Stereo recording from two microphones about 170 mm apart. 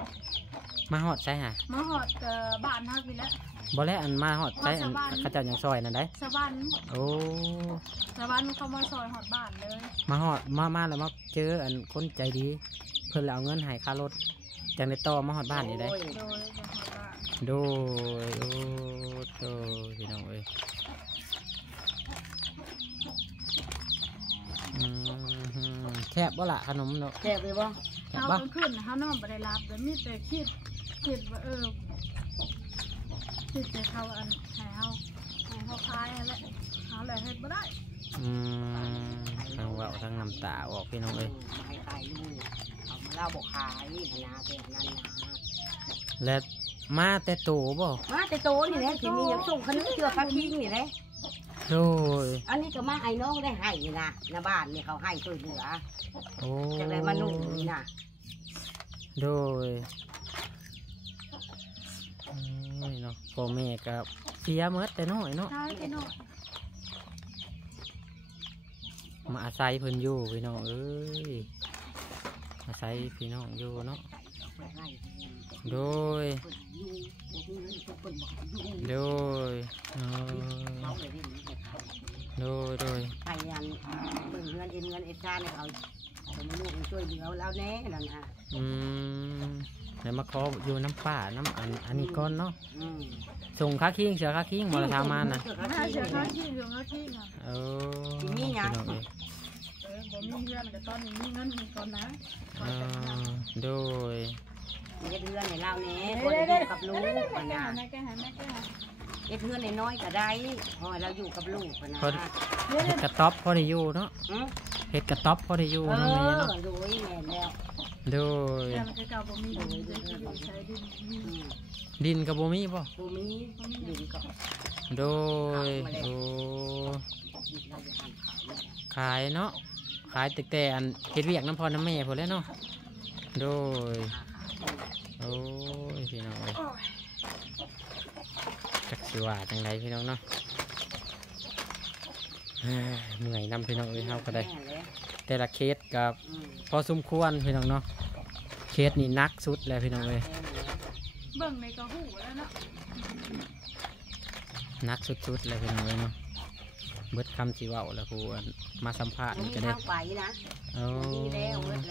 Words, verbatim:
มาหอดใช่ฮะมาหอดบ้านฮะพี่แล้วบ่แล้วอันมาหอดใช่ข้าเจ้าอย่างซอยนั่นได้สวรรค์โอ้สวรรค์เขามาซอยหอดบ้านเลยมาหอดมามาแล้วมาเจออันคนใจดีเพิ่นเอาเงินให้ค่ารถจังได้ต่อมาหอดบ้านนี่ได้โดยโอ้โตพี่น้องเอ้ยแคบบ่ล่ะขนมเนาะแคบไปบ่เขาต้องขึ้นเขานอนบ่ได้รับแต่มีแต่คิดคิดว่าเออคิดจะเขาอันให้เขาให้เขาคลายอะไรเขาเลยให้บ่ได้อืมทั้งว่าทั้งน้ำตาออกพี่น้องเอ้ยให้ตายลูกเขามาเล่าบอกขายพญาเป็นนั่นนะและมาแต่โตบ่มาแต่โตนี่แหละที่มีอย่างส่งขนมเชื่อฟักทิ้งนี่แหละโอ้ยอันนี้ก็มาไอ้น้องได้ให้นี่นะในบ้านนี่เขาให้ช่วยเหลือโอ้จากไหนมานุ่งนี่นะโดยนี่เนาะพ่อแม่กับเสียเมื่อแต่น้อยเนาะใช่แต่น้อยมาอาศัยเพิ่นอยู่พี่น้องเอ้ยอาศัยพี่น้องอยู่เนาะโดยโดยโดยโดยไปยันเบิ่งเงินเอ็นเงินเอ็นชาเนี่ยเขาผมลูกช่วยเหลือแล้วแน่แล้วนะอืมเดี๋ยวมาขออยู่น้ำป่าน้ำอันอันนี้ก้อนเนาะส่งค่าคิงเสือค่าคิงมอลทามานะเสือค่าคิงส่งค่าคิงอ่ะเออมีเงินเออผมมีเงินแต่ตอนนี้มีเงินมีก้อนนะโดยเอ็ดเงินในเล่าเนี้ยคนอยู่กับลูกนะเอ็ดเงินในน้อยก็ได้พอเราอยู่กับลูกนะเห็ดกระต๊อบพอได้อยู่เนาะเห็ดกระต๊อบพอได้อยู่นั่นเองเนาะโดยแม่แล้วโดยดินกับโบมี่ป่ะโบมี่ดินกับโดยโอ้ขายเนาะขายตึกแต่อันเฮ็ดเวียกน้ำพอน้ำแม่พอแล้วเนาะโดยโอ้ยพี่น้องเลยจักสิว่าจังไรพี่น้องเนาะเหนื่อยนำพี่น้องเลยเขาก็ได้แต่ละเคสกับพอสมควรพี่น้องเนาะเคสนี่นักสุดเลยพี่น้องเลยเบิ่งในกระหูแล้วเนาะนักสุดๆเลยพี่น้องเลยเนาะเบิดคำสีว่าแล้วครูมาสัมภาษณ์นี่ก็ได้ไปนะโอ้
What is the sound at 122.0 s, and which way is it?
Speech, centre (ahead or behind).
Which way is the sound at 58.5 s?
10° left (ahead or behind).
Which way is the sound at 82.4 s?
5° right (ahead or behind).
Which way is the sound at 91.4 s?
Centre (ahead or behind).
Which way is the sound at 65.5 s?
10° left (ahead or behind).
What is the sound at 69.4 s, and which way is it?
Speech, 10° right (ahead or behind).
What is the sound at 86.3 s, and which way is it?
Speech, 10° left (ahead or behind).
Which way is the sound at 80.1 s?
10° left (ahead or behind).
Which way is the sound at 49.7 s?
10° left (ahead or behind).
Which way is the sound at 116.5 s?
10° left (ahead or behind).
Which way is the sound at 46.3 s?
10° right (ahead or behind).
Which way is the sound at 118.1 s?
Centre (ahead or behind).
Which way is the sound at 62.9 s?
10° right (ahead or behind).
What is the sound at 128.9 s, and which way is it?
Speech, 5° right (ahead or behind).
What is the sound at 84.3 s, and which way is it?
Speech, 10° right (ahead or behind).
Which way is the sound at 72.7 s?
10° right (ahead or behind).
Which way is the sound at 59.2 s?
15° right (ahead or behind).